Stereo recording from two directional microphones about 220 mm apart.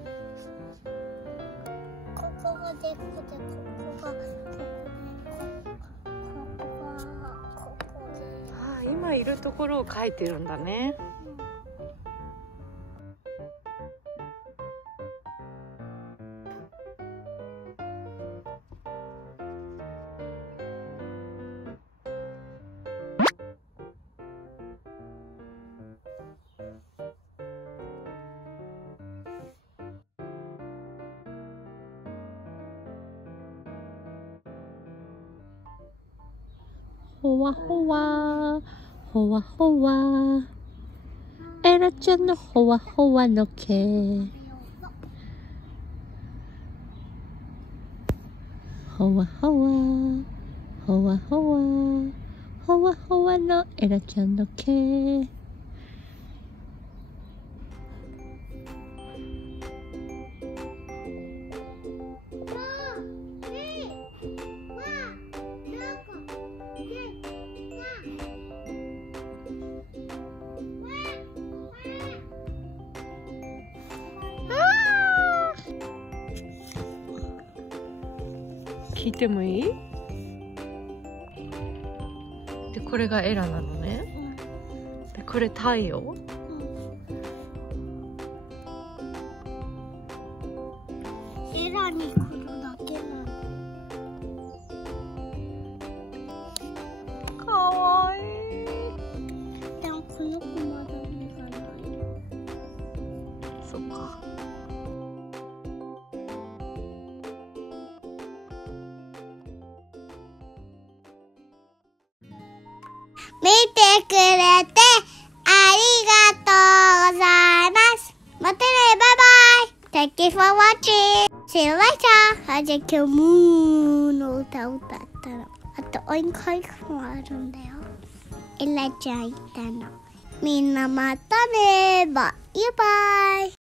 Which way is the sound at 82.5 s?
Centre (ahead or behind).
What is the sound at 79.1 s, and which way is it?
Speech, 30° left (ahead or behind).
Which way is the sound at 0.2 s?
15° right (ahead or behind).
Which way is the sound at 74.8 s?
Centre (ahead or behind).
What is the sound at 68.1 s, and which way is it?
Music, centre (ahead or behind).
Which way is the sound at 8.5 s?
15° left (ahead or behind).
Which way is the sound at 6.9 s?
5° right (ahead or behind).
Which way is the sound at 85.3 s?
5° left (ahead or behind).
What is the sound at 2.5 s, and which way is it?
Music, 20° right (ahead or behind).